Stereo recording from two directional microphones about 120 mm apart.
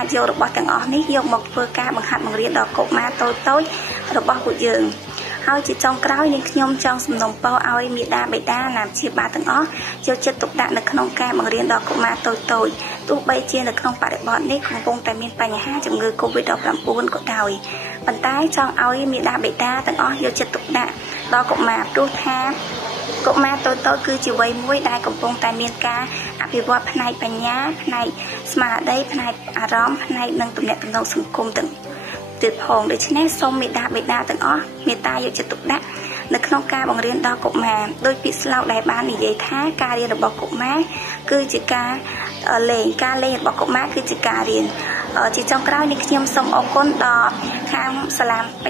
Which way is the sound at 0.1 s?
20° left (ahead or behind).